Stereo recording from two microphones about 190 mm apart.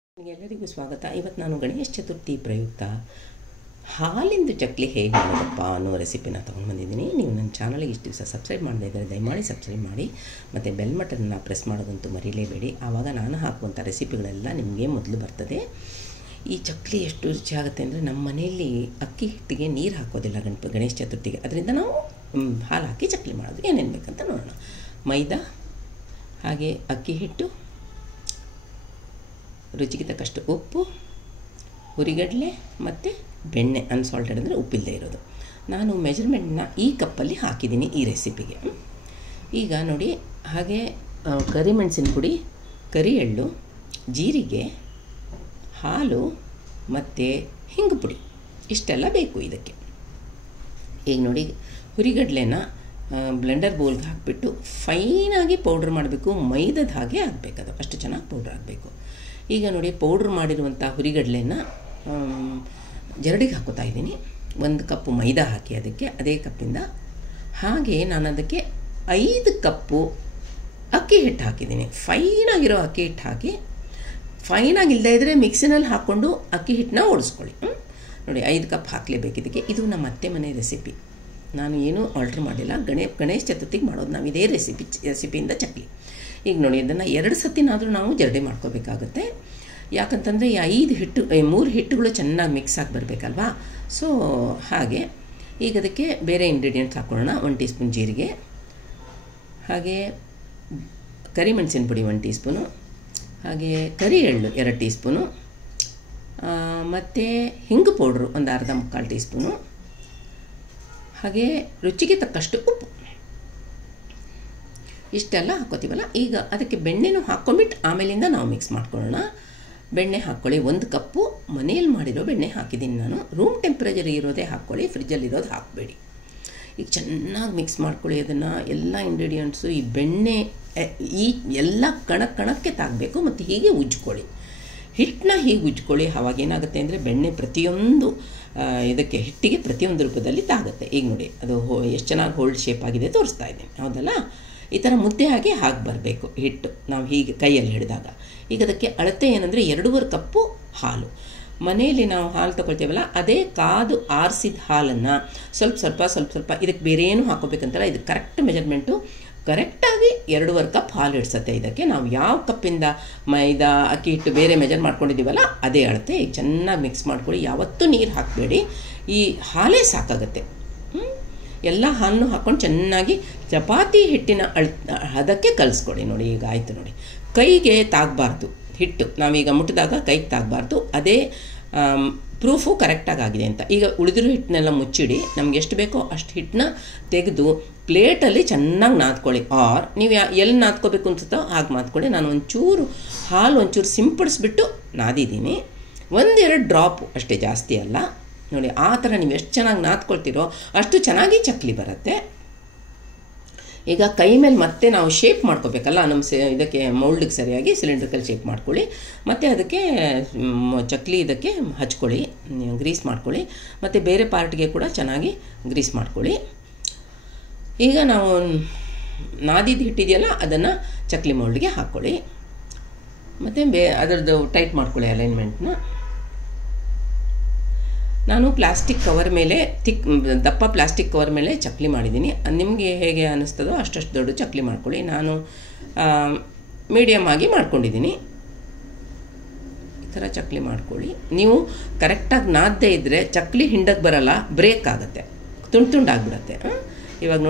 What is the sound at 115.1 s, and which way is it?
Speech, 45° right (ahead or behind).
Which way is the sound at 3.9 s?
40° right (ahead or behind).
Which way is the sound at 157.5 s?
40° right (ahead or behind).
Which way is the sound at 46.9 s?
40° right (ahead or behind).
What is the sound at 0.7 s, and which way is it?
Speech, 40° right (ahead or behind).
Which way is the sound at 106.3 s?
40° right (ahead or behind).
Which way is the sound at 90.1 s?
40° right (ahead or behind).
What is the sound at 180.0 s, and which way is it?
Speech, 40° right (ahead or behind).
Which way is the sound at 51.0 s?
40° right (ahead or behind).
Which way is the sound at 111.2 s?
45° right (ahead or behind).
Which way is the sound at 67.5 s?
40° right (ahead or behind).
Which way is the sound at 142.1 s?
35° right (ahead or behind).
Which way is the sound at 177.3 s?
40° right (ahead or behind).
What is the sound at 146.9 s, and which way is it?
Speech, 40° right (ahead or behind).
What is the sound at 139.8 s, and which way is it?
Speech, 40° right (ahead or behind).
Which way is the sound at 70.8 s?
45° right (ahead or behind).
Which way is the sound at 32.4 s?
40° right (ahead or behind).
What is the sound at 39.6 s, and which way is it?
Speech, 40° right (ahead or behind).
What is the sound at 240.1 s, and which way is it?
A woman's voice, 40° right (ahead or behind).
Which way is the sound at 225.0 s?
50° right (ahead or behind).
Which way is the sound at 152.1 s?
40° right (ahead or behind).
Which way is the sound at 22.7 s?
40° right (ahead or behind).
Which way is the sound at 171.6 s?
40° right (ahead or behind).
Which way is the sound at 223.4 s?
40° right (ahead or behind).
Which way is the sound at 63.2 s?
45° right (ahead or behind).